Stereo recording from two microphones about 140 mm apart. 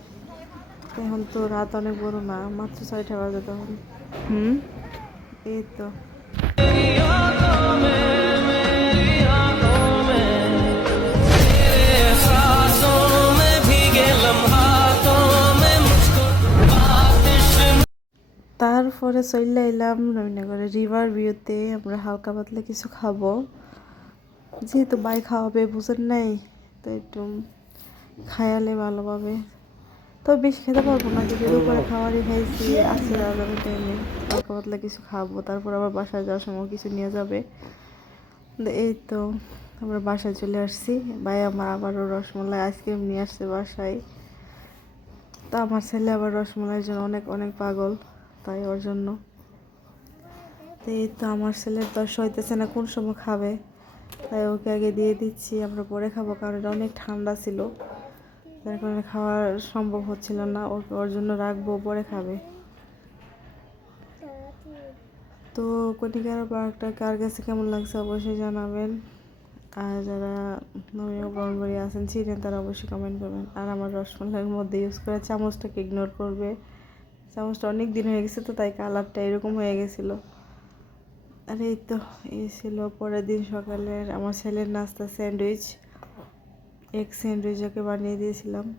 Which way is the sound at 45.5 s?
20° left (ahead or behind).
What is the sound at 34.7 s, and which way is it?
Speech, 15° left (ahead or behind).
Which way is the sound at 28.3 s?
25° left (ahead or behind).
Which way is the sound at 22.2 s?
20° left (ahead or behind).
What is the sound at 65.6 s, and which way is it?
Speech, 15° left (ahead or behind).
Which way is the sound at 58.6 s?
15° left (ahead or behind).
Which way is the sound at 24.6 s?
20° left (ahead or behind).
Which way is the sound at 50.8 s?
15° left (ahead or behind).